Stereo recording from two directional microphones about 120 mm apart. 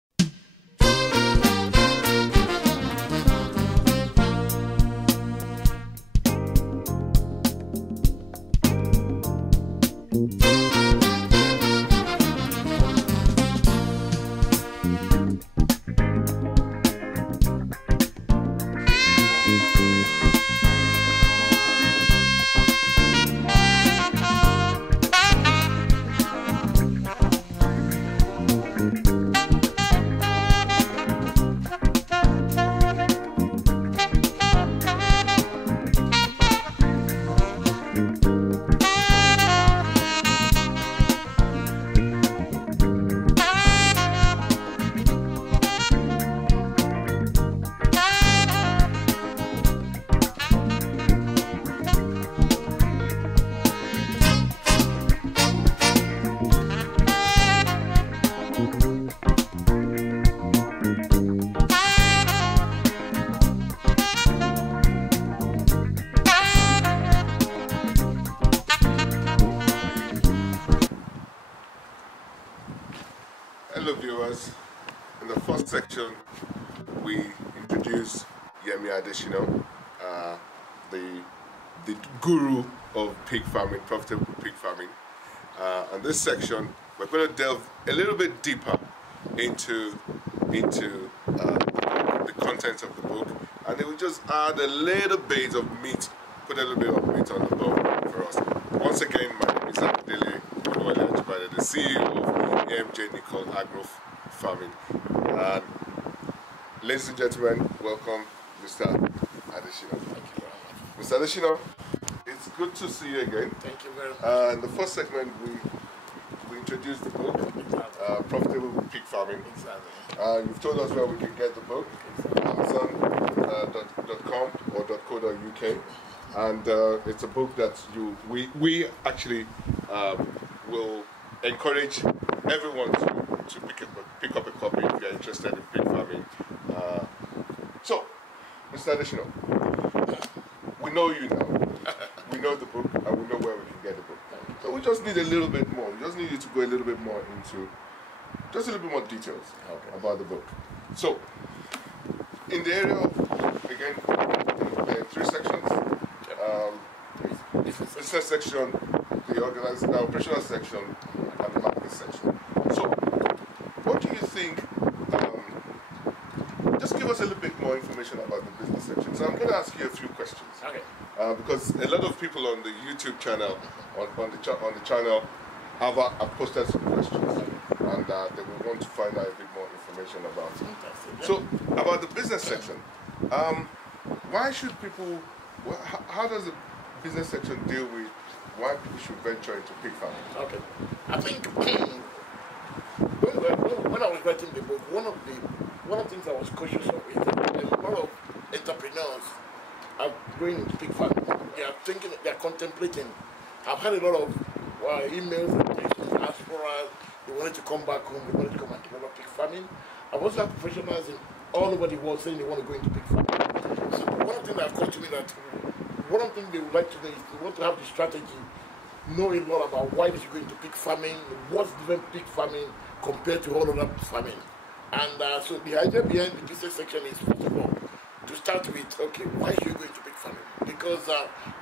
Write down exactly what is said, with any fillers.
Hello viewers, in the first section we introduce Yemi Adesina, uh, the, the guru of pig farming, profitable pig farming. Uh, and this section we're going to delve a little bit deeper into, into uh, the contents of the book, and then we just add a little bit of meat, put a little bit of meat on the bone for us. Once again, my name is Abdele, the C E O of A M J Nicol Agro Farming. And ladies and gentlemen, welcome Mister Adesina. Thank you very much. Mister Adesina, it's good to see you again. Thank you very much. Uh, in the first segment, we we introduced the book, exactly. uh, Profitable Pig Farming. Exactly. Uh, you've told us where we can get the book, exactly. Amazon dot com uh, or .co dot U K, and uh, it's a book that you we we actually um, will encourage everyone to, to pick, up, pick up a copy if you're interested in pig farming. Uh, so, Mister Adesina, we know you now, we know the book, and we know where we can get the book. So we just need a little bit more, we just need you to go a little bit more into, just a little bit more details okay. about the book. So, in the area of, again, there are three sections. Um, business section, the organized, the operational section, and the marketing section. So, what do you think? Um, just give us a little bit more information about the business section. So, I'm going to ask you a few questions. Okay. Uh, because a lot of people on the YouTube channel, on, on the cha on the channel, have, uh, have posted some questions, okay. and uh, they will want to find out a bit more information about it. So, about the business section, um, why should people? Well, how, how does the business section deal with why people should venture into pig farming? Okay. I think when, when, when I was writing the book, one of the one of the things I was cautious of is that a lot of entrepreneurs are going into pig farming. They are thinking, they are contemplating. I've had a lot of uh, emails and asked for us. They wanted to come back home. They wanted to come and develop pig farming. I've also had professionals in all over the world saying they want to go into pig farming. So one of the things that occurred to me that one of the things they would like to know is they want to have the strategy, know a lot about why they should go into pig farming, what's different pig farming compared to all other farming. And uh, so the idea behind the business section is, first of all, to start with, okay, why should you go into pig farming? Because uh,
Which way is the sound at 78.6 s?
5° left (ahead or behind).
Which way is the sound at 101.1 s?
Centre (ahead or behind).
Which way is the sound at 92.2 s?
Centre (ahead or behind).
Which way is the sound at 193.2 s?
10° left (ahead or behind).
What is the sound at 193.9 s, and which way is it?
Speech, 10° left (ahead or behind).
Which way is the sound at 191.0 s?
10° left (ahead or behind).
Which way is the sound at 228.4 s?
15° left (ahead or behind).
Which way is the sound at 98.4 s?
25° right (ahead or behind).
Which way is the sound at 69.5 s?
Centre (ahead or behind).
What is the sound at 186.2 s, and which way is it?
Speech, 5° right (ahead or behind).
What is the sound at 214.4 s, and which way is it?
Speech, 10° left (ahead or behind).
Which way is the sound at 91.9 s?
20° right (ahead or behind).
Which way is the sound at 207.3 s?
10° left (ahead or behind).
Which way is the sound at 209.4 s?
10° left (ahead or behind).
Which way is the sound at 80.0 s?
5° left (ahead or behind).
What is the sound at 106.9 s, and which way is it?
Speech, centre (ahead or behind).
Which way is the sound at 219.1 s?
10° left (ahead or behind).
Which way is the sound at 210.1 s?
10° left (ahead or behind).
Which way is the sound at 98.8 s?
Centre (ahead or behind).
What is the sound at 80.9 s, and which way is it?
Speech, 5° left (ahead or behind).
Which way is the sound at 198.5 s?
10° left (ahead or behind).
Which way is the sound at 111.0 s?
5° left (ahead or behind).